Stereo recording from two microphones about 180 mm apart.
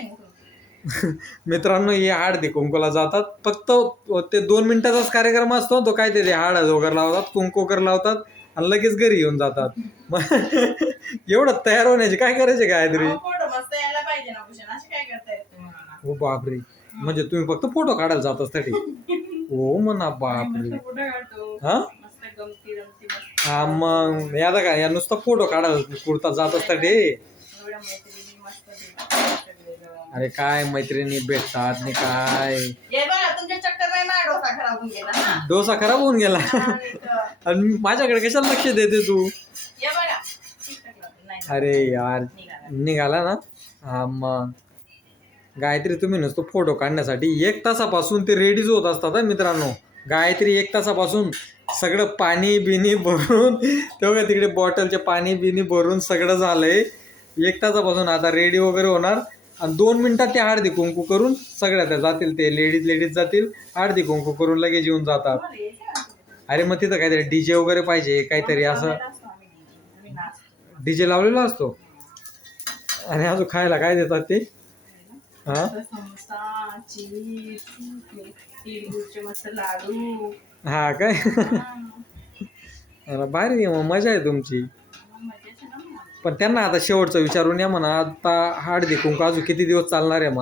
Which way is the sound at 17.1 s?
5° left (ahead or behind).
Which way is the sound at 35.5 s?
5° right (ahead or behind).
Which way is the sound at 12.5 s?
20° left (ahead or behind).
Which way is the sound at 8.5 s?
10° left (ahead or behind).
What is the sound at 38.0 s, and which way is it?
Speech, 5° right (ahead or behind).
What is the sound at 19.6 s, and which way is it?
Speech, 10° left (ahead or behind).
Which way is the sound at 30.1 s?
10° right (ahead or behind).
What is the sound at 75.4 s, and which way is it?
Speech, 10° left (ahead or behind).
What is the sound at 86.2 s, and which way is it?
Speech, 10° left (ahead or behind).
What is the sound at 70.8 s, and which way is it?
Speech, 10° left (ahead or behind).